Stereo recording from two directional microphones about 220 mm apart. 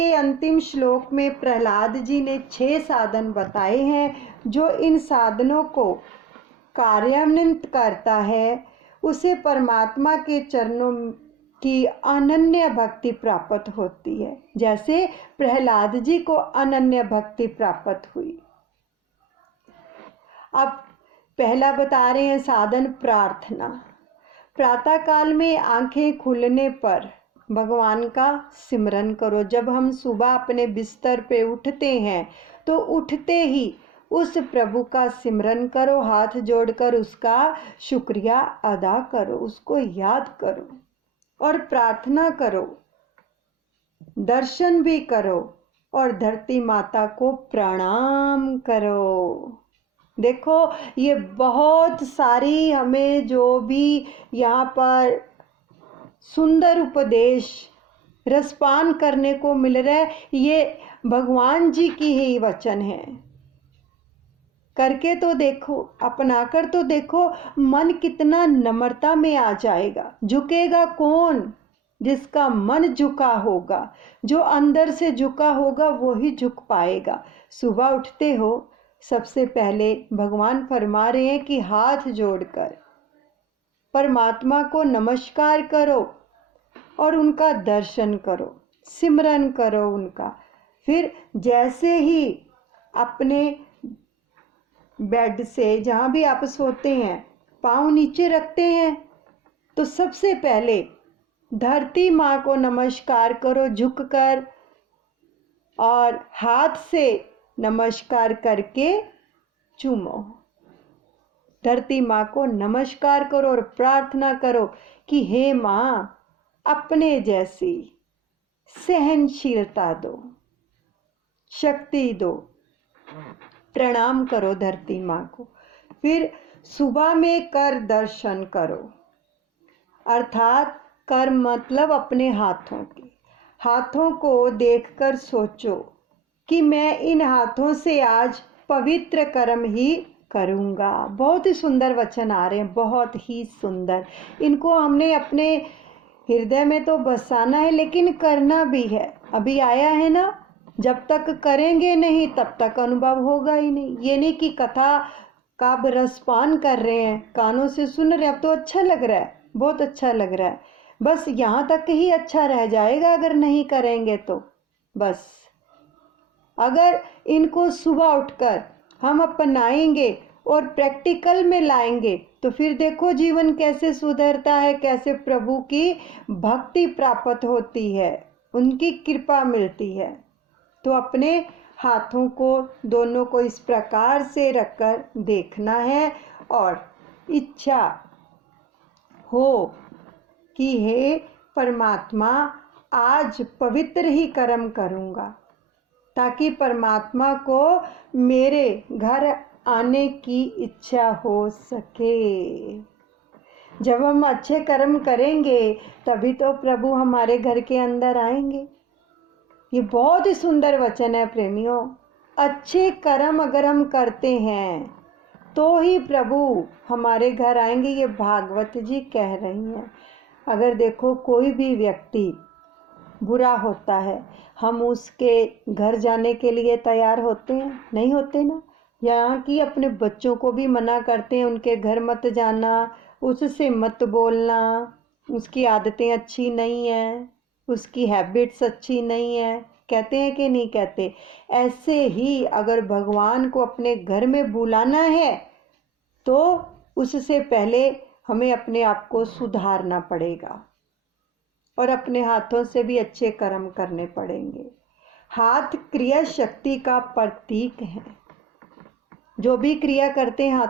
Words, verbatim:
के अंतिम श्लोक में प्रहलाद जी ने छह साधन बताए हैं। जो इन साधनों को कार्यान्वित करता है उसे परमात्मा के चरणों की अनन्य भक्ति प्राप्त होती है, जैसे प्रहलाद जी को अनन्य भक्ति प्राप्त हुई। अब पहला बता रहे हैं साधन प्रार्थना। प्रातःकाल में आंखें खुलने पर भगवान का सिमरन करो। जब हम सुबह अपने बिस्तर पे उठते हैं तो उठते ही उस प्रभु का सिमरन करो, हाथ जोड़कर उसका शुक्रिया अदा करो, उसको याद करो और प्रार्थना करो, दर्शन भी करो और धरती माता को प्रणाम करो। देखो ये बहुत सारी हमें जो भी यहाँ पर सुंदर उपदेश रसपान करने को मिल रहा है, ये भगवान जी की ही वचन है। करके तो देखो, अपना कर तो देखो, मन कितना नम्रता में आ जाएगा। झुकेगा कौन? जिसका मन झुका होगा, जो अंदर से झुका होगा वो ही झुक पाएगा। सुबह उठते हो, सबसे पहले भगवान फरमा रहे हैं कि हाथ जोड़कर परमात्मा को नमस्कार करो और उनका दर्शन करो, सिमरन करो उनका। फिर जैसे ही अपने बेड से जहाँ भी आप सोते हैं पाँव नीचे रखते हैं तो सबसे पहले धरती माँ को नमस्कार करो झुककर, और हाथ से नमस्कार करके चूमो। धरती माँ को नमस्कार करो और प्रार्थना करो कि हे माँ, अपने जैसी सहनशीलता दो, शक्ति दो। प्रणाम करो धरती माँ को। फिर सुबह में कर दर्शन करो, अर्थात कर मतलब अपने हाथों के। हाथों को देखकर सोचो कि मैं इन हाथों से आज पवित्र कर्म ही करूँगा। बहुत ही सुंदर वचन आ रहे हैं, बहुत ही सुंदर। इनको हमने अपने हृदय में तो बसाना है, लेकिन करना भी है। अभी आया है ना, जब तक करेंगे नहीं तब तक अनुभव होगा ही नहीं। ये नहीं कि कथा का रसपान कर रहे हैं, कानों से सुन रहे हैं, अब तो अच्छा लग रहा है, बहुत अच्छा लग रहा है, बस यहाँ तक ही अच्छा रह जाएगा अगर नहीं करेंगे तो। बस अगर इनको सुबह उठकर हम अपनाएंगे और प्रैक्टिकल में लाएंगे तो फिर देखो जीवन कैसे सुधरता है, कैसे प्रभु की भक्ति प्राप्त होती है, उनकी कृपा मिलती है। तो अपने हाथों को दोनों को इस प्रकार से रखकर देखना है और इच्छा हो कि हे परमात्मा, आज पवित्र ही कर्म करूँगा, ताकि परमात्मा को मेरे घर आने की इच्छा हो सके। जब हम अच्छे कर्म करेंगे तभी तो प्रभु हमारे घर के अंदर आएंगे। ये बहुत ही सुंदर वचन है प्रेमियों। अच्छे कर्म अगर हम करते हैं तो ही प्रभु हमारे घर आएंगे, ये भागवत जी कह रही हैं। अगर देखो कोई भी व्यक्ति बुरा होता है, हम उसके घर जाने के लिए तैयार होते हैं? नहीं होते ना। यहाँ की अपने बच्चों को भी मना करते हैं, उनके घर मत जाना, उससे मत बोलना, उसकी आदतें अच्छी नहीं हैं, उसकी हैबिट्स अच्छी नहीं है। कहते हैं कि नहीं कहते? ऐसे ही अगर भगवान को अपने घर में बुलाना है तो उससे पहले हमें अपने आप को सुधारना पड़ेगा और अपने हाथों से भी अच्छे कर्म करने पड़ेंगे। हाथ क्रिया शक्ति का प्रतीक है। जो भी क्रिया करते हैं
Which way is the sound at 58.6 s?
35° left (ahead or behind).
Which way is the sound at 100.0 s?
25° left (ahead or behind).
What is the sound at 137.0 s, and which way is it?
A woman's voice, 40° left (ahead or behind).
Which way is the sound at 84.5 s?
20° left (ahead or behind).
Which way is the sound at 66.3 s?
25° left (ahead or behind).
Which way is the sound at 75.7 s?
25° left (ahead or behind).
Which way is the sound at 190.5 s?
30° left (ahead or behind).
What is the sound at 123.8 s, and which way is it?
A woman's voice, 35° left (ahead or behind).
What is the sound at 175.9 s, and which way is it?
A woman's voice, 20° left (ahead or behind).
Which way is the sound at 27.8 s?
40° left (ahead or behind).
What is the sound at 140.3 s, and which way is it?
A woman's voice, 40° left (ahead or behind).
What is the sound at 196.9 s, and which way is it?
Speech, 45° left (ahead or behind).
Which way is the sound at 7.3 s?
35° left (ahead or behind).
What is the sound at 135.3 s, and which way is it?
A woman's voice, 35° left (ahead or behind).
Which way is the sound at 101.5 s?
25° left (ahead or behind).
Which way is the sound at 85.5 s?
35° left (ahead or behind).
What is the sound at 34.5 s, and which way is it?
Speech, 25° left (ahead or behind).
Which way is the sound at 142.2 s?
35° left (ahead or behind).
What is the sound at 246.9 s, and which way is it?
Speech, 25° left (ahead or behind).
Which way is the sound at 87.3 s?
20° left (ahead or behind).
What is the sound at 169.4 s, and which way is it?
A woman's voice, 40° left (ahead or behind).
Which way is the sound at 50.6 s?
20° left (ahead or behind).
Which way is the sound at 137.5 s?
25° left (ahead or behind).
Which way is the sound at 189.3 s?
40° left (ahead or behind).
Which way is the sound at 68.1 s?
25° left (ahead or behind).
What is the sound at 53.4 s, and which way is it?
Speech, 20° left (ahead or behind).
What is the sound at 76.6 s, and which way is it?
A woman's voice, 35° left (ahead or behind).